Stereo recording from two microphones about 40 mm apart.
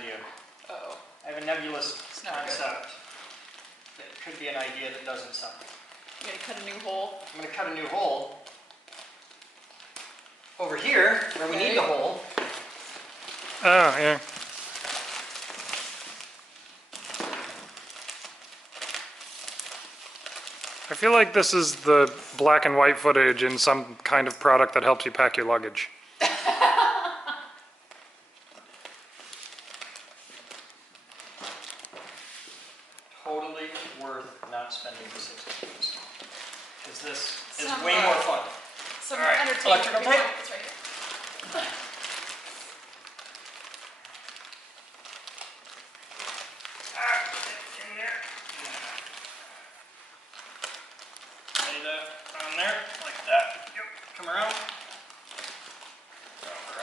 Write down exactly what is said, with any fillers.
you. Uh-oh. I have a nebulous concept that could be an idea that doesn't sound. You're going to cut a new hole? I'm going to cut a new hole. Over here, where okay. we need the hole. Oh, yeah. I feel like this is the black and white footage in some kind of product that helps you pack your luggage. Totally worth not spending the sixty bucks. Because this is some way more fun. Some All right. entertainment. Electrical tape. It's right here. On there, like that. Yep. Come around.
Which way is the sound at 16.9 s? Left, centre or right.
Centre.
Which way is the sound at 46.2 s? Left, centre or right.
Centre.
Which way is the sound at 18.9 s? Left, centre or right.
Centre.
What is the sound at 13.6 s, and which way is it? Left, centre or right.
Crumpling, centre.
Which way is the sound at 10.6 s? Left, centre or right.
Centre.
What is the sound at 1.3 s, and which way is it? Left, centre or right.
A man's voice, centre.